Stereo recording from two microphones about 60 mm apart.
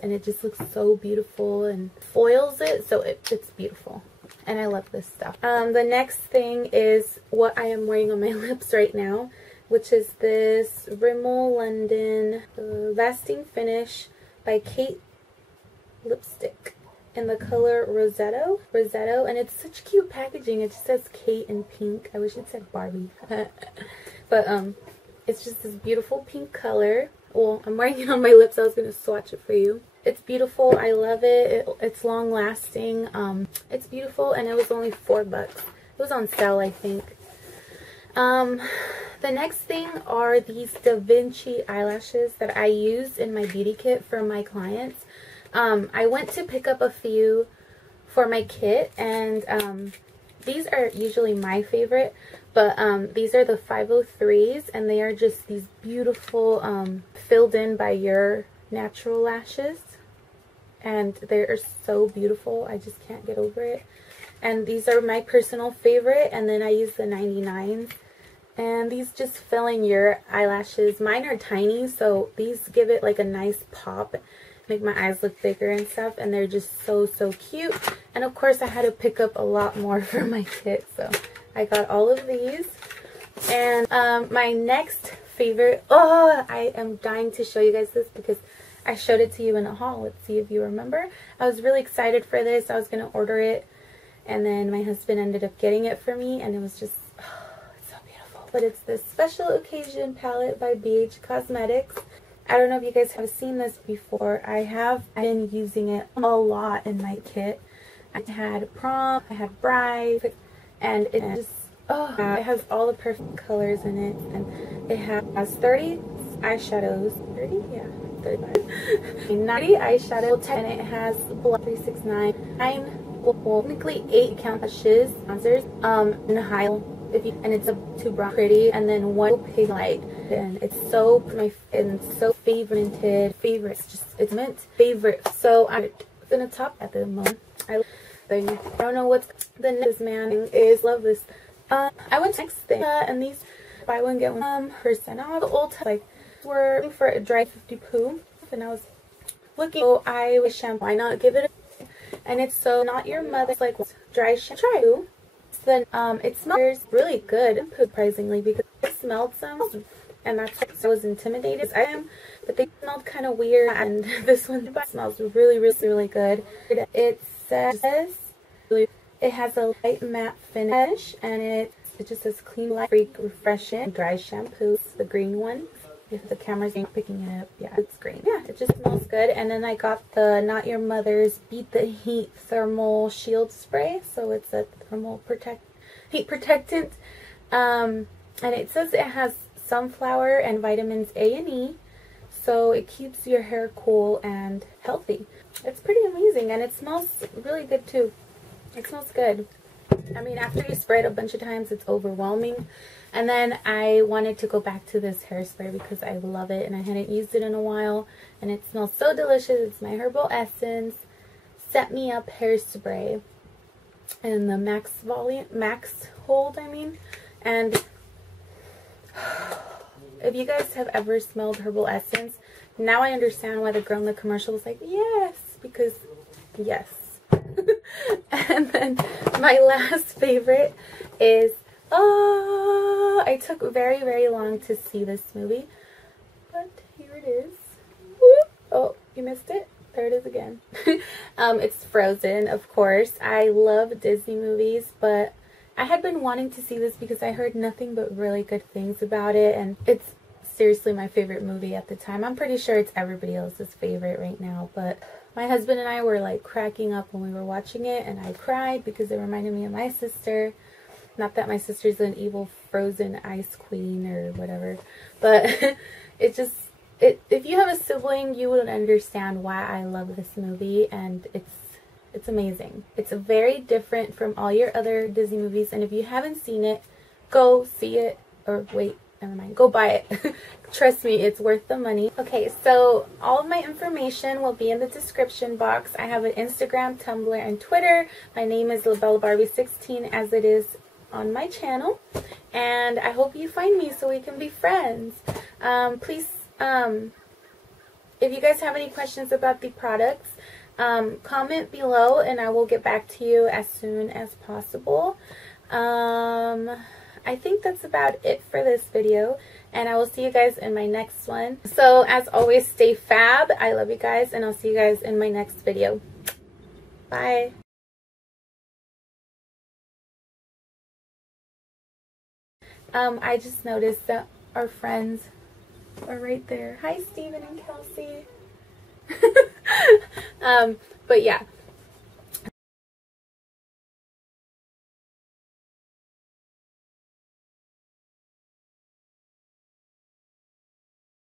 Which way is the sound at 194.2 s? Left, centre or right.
Centre.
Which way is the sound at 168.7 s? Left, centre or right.
Centre.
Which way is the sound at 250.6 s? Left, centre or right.
Centre.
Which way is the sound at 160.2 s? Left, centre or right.
Centre.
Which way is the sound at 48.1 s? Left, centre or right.
Centre.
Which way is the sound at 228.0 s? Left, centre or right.
Left.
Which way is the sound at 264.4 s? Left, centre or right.
Centre.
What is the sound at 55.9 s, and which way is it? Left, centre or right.
Speech, centre.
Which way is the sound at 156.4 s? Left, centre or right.
Centre.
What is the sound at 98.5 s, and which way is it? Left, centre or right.
A woman's voice, centre.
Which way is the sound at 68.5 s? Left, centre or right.
Centre.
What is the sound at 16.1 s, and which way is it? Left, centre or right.
Speech, centre.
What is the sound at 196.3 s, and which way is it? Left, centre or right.
A woman's voice, centre.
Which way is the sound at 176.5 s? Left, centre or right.
Centre.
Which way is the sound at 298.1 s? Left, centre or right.
Centre.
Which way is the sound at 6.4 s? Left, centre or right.
Centre.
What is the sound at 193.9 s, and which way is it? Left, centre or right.
A woman's voice, centre.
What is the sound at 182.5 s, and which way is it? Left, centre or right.
A woman's voice, centre.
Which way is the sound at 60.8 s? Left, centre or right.
Centre.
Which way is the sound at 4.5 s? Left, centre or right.
Centre.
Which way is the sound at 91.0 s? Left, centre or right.
Centre.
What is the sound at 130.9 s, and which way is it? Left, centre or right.
A woman's voice, centre.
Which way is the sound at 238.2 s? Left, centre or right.
Centre.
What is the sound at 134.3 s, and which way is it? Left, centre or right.
A woman's voice, centre.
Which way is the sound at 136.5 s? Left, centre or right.
Centre.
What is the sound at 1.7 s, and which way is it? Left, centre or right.
Speech, centre.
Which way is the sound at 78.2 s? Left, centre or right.
Centre.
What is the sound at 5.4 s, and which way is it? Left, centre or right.
Speech, centre.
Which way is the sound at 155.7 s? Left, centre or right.
Centre.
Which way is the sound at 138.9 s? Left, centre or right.
Centre.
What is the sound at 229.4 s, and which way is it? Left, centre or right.
A woman's voice, centre.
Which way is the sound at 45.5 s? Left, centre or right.
Centre.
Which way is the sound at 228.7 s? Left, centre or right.
Centre.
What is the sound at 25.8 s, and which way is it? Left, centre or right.
Speech, centre.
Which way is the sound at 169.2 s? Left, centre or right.
Centre.